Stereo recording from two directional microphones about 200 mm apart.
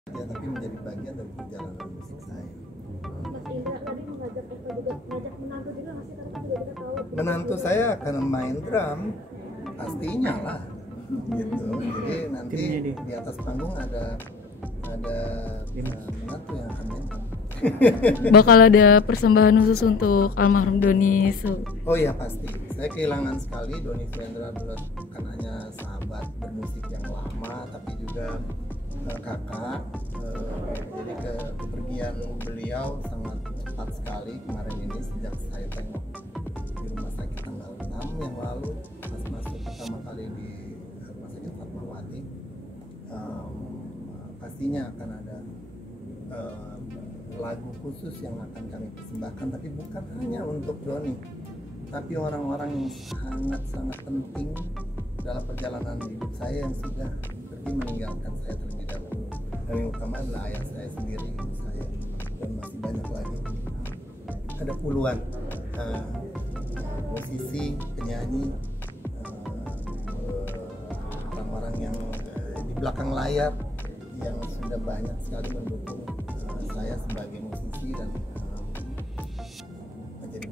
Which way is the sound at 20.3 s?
45° left (ahead or behind).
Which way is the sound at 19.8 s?
75° left (ahead or behind).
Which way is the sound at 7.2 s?
10° left (ahead or behind).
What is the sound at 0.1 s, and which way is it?
Speech, centre (ahead or behind).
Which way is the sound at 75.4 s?
Centre (ahead or behind).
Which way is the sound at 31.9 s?
5° left (ahead or behind).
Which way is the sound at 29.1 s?
5° left (ahead or behind).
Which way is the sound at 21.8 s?
10° left (ahead or behind).